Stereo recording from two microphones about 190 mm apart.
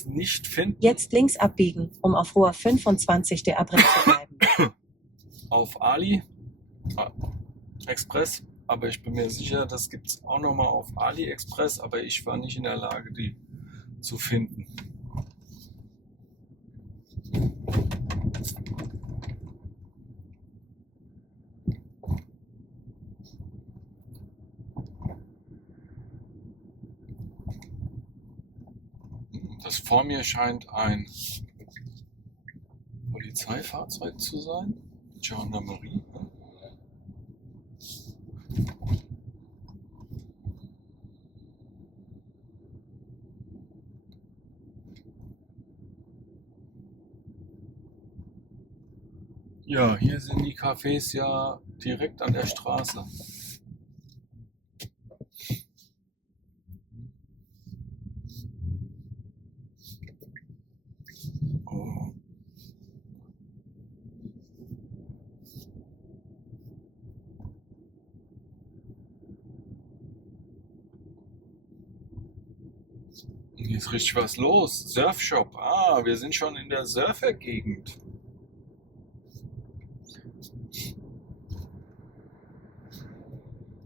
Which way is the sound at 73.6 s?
65° right (ahead or behind).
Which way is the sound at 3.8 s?
65° right (ahead or behind).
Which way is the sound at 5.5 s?
60° right (ahead or behind).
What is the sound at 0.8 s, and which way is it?
Speech, centre (ahead or behind).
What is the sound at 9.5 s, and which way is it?
Speech, 65° right (ahead or behind).